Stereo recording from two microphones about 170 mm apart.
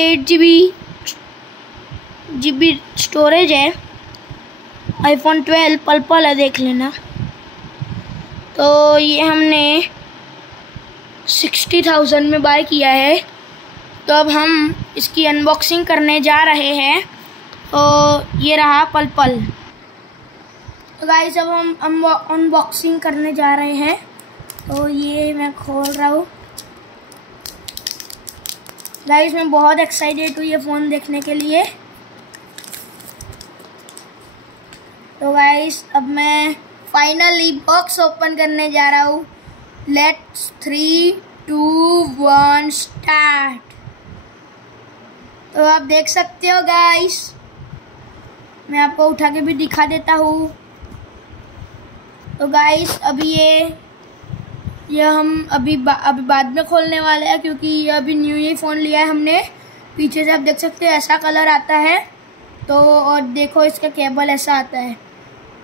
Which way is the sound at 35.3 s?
90° right.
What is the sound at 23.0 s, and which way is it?
A woman's voice, 90° right.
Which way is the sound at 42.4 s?
75° right (ahead or behind).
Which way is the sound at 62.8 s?
90° right.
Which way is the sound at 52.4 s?
85° right.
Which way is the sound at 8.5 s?
5° right (ahead or behind).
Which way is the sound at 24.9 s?
90° right.